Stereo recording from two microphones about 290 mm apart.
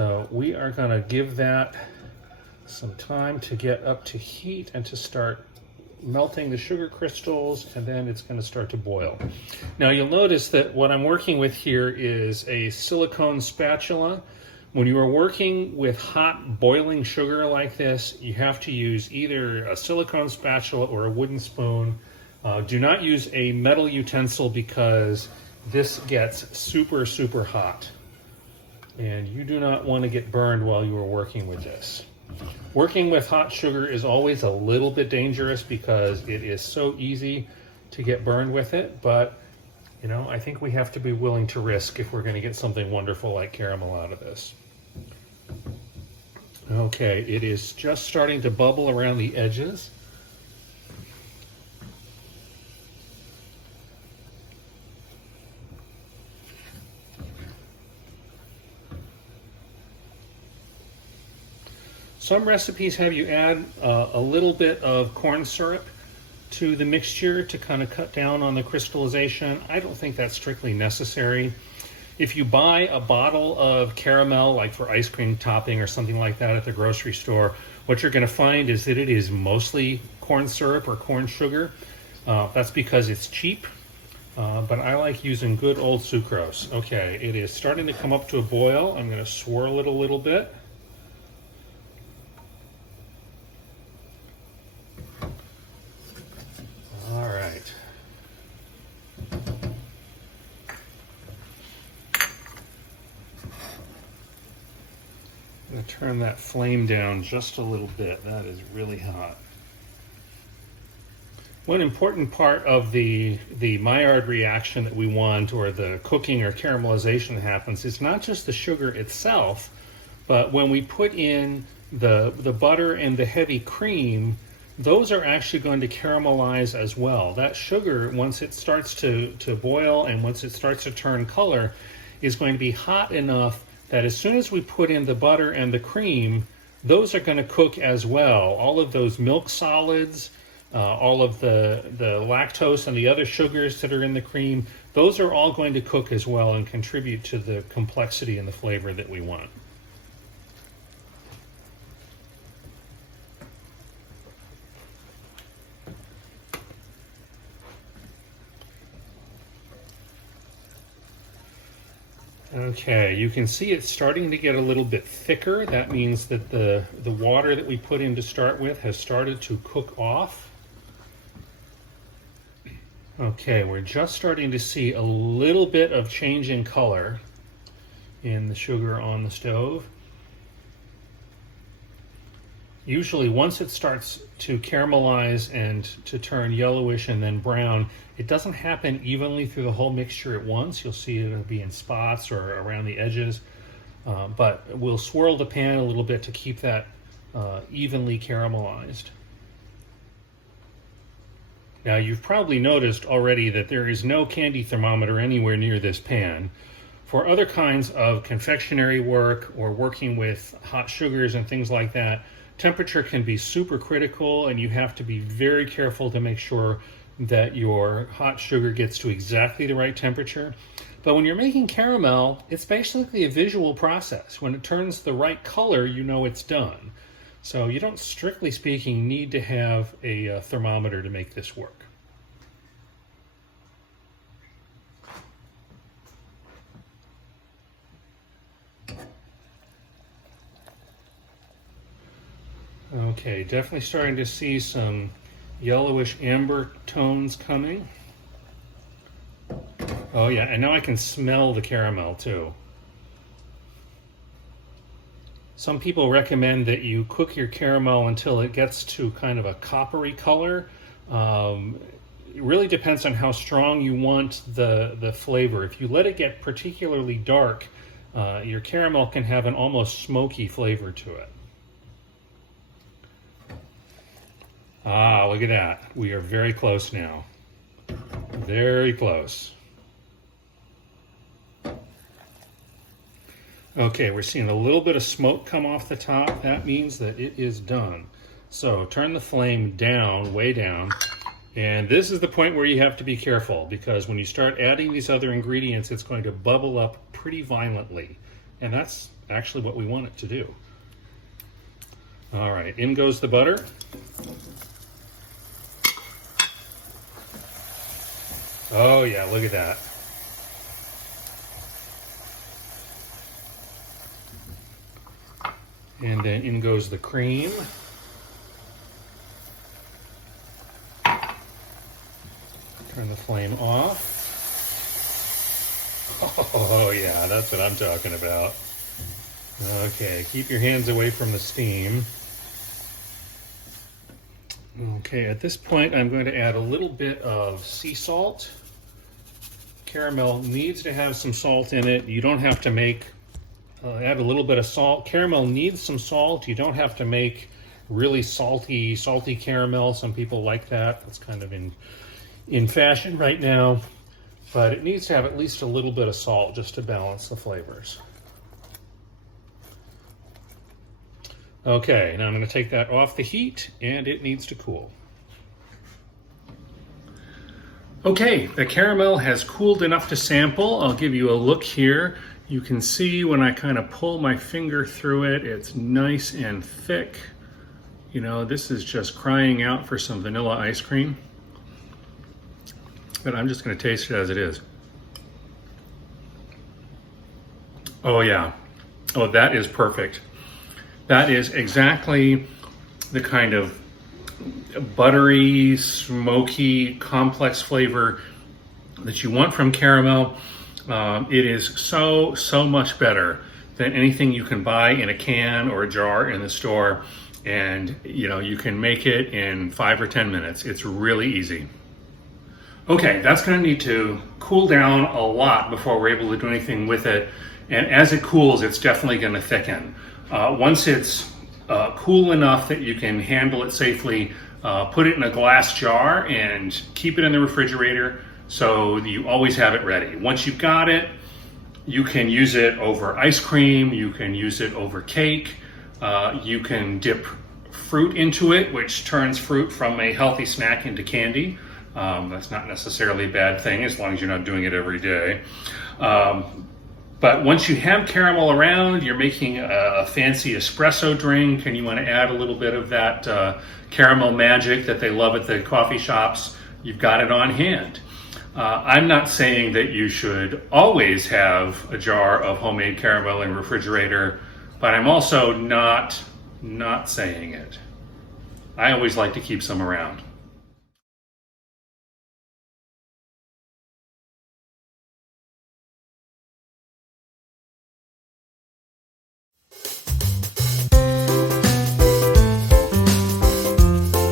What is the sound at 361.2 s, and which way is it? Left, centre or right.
Speech, right.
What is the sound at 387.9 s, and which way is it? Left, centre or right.
Speech, centre.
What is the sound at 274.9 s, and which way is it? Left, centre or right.
Speech, right.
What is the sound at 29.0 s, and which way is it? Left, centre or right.
Speech, right.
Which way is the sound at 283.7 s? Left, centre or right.
Right.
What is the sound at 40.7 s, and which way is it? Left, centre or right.
Speech, right.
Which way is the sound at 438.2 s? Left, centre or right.
Centre.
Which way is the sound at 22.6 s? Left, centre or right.
Right.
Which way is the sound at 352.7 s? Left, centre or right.
Right.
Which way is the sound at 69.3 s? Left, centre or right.
Right.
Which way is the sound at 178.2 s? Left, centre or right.
Right.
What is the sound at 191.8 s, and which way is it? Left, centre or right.
Speech, right.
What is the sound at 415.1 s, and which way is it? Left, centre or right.
Speech, centre.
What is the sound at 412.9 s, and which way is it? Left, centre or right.
Speech, centre.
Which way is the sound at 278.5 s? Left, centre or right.
Right.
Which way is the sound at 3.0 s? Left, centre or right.
Right.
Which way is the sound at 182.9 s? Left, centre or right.
Right.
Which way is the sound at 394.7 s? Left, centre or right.
Centre.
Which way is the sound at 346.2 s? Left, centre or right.
Right.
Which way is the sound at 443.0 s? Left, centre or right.
Centre.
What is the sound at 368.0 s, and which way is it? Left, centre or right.
Speech, centre.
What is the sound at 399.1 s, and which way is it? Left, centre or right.
Speech, centre.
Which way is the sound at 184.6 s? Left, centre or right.
Right.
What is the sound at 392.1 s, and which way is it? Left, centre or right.
Speech, centre.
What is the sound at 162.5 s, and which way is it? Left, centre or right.
Speech, right.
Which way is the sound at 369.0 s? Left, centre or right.
Centre.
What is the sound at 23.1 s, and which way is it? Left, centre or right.
Speech, right.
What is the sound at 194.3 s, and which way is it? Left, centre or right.
Speech, right.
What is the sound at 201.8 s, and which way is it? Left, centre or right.
Speech, right.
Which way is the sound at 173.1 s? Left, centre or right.
Right.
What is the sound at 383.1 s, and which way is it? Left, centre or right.
Speech, centre.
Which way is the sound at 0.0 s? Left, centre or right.
Right.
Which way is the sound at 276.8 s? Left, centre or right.
Right.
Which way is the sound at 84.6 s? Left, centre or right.
Right.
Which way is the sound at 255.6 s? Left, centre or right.
Right.